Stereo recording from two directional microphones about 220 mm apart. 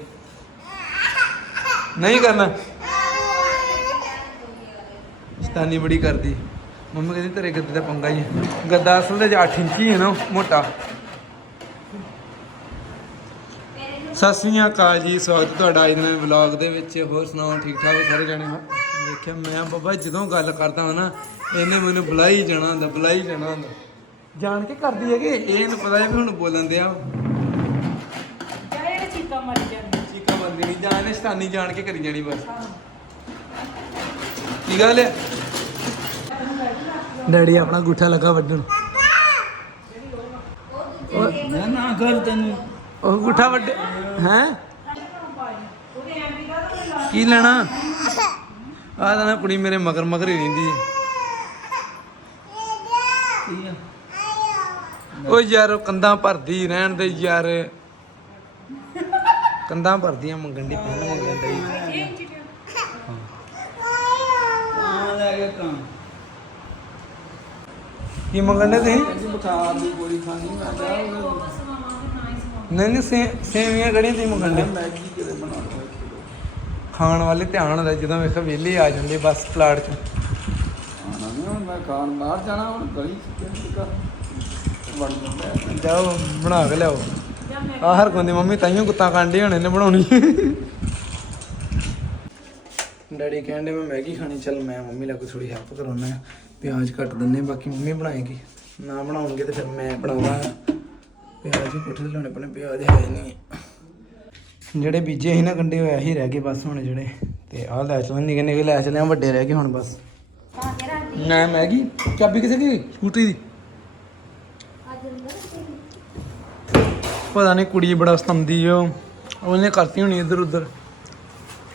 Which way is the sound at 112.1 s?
25° left (ahead or behind).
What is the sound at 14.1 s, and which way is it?
A man's voice, 30° left (ahead or behind).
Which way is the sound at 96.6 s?
Centre (ahead or behind).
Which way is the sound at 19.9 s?
25° left (ahead or behind).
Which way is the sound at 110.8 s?
25° left (ahead or behind).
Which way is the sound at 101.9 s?
Centre (ahead or behind).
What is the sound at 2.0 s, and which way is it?
Speech, centre (ahead or behind).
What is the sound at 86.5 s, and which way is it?
A man's voice, 5° right (ahead or behind).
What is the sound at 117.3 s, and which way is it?
A man's voice, 5° left (ahead or behind).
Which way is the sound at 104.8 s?
5° left (ahead or behind).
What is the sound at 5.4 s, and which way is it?
A man's voice, centre (ahead or behind).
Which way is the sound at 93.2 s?
Centre (ahead or behind).